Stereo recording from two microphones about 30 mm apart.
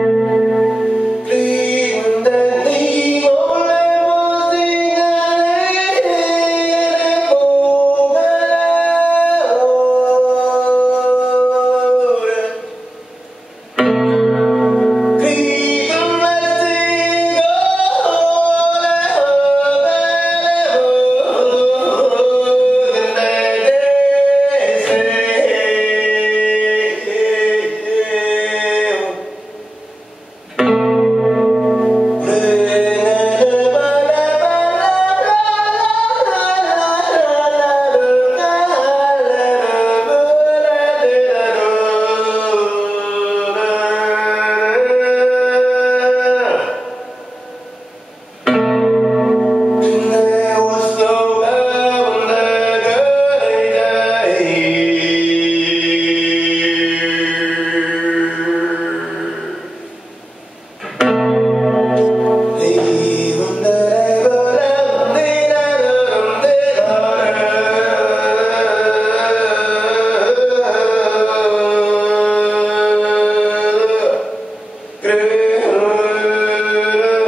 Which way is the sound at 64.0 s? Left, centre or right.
Left.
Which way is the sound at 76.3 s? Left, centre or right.
Left.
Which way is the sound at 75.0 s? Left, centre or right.
Left.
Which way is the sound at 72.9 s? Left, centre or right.
Left.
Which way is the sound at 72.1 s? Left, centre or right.
Left.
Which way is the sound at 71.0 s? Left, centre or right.
Left.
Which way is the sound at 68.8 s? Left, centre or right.
Left.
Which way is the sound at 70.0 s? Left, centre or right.
Left.